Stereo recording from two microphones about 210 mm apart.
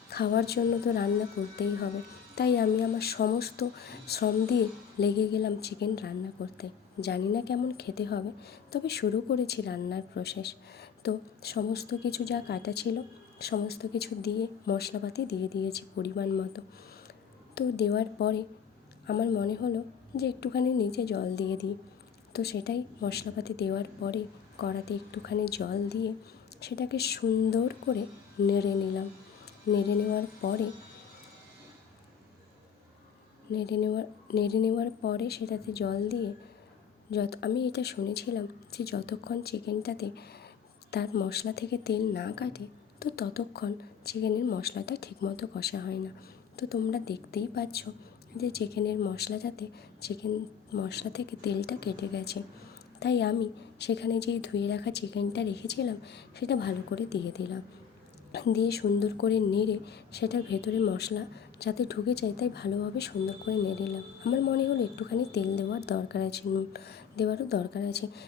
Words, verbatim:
খাওয়ার জন্য তো রান্না করতেই হবে, তাই আমি আমার সমস্ত শ্রম দিয়ে লেগে গেলাম চিকেন রান্না করতে। জানি না কেমন খেতে হবে, তবে শুরু করেছি রান্নার প্রসেস। তো সমস্ত কিছু যা কাটা ছিল সমস্ত কিছু দিয়ে মশলাপাতি দিয়ে দিয়েছি পরিমাণ মতো। তো দেওয়ার পরে আমার মনে হলো যে একটুখানি নিচে জল দিয়ে দিই, তো সেটাই মশলাপাতি দেওয়ার পরে কড়াতে একটুখানি জল দিয়ে সেটাকে সুন্দর করে নেড়ে নিলাম। নেড়ে নেওয়ার পরে নেড়ে নেওয়ার নেড়ে নেওয়ার পরে সেটাতে জল দিয়ে যত আমি এটা শুনেছিলাম যে যতক্ষণ চিকেনটাতে তার মশলা থেকে তেল না কাটে তো ততক্ষণ চিকেনের মশলাটা ঠিকমতো কষা হয় না। তো তোমরা দেখতেই পাচ্ছ যে চিকেনের মশলাটাতে চিকেন মশলা থেকে তেলটা কেটে গেছে, তাই আমি সেখানে যেই ধুয়ে রাখা চিকেনটা রেখেছিলাম সেটা ভালো করে দিয়ে দিলাম। দিয়ে সুন্দর করে নেড়ে সেটার ভেতরে মশলা যাতে ঢুকে যায় তাই ভালোভাবে সুন্দর করে নেড়ে নিলাম। আমার মনে হলো একটুখানি তেল দেওয়ার দরকার আছে, নুন দেওয়ারও দরকার আছে,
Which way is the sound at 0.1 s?
50° left (ahead or behind).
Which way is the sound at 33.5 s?
50° left (ahead or behind).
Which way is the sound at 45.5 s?
50° left (ahead or behind).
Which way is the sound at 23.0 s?
50° left (ahead or behind).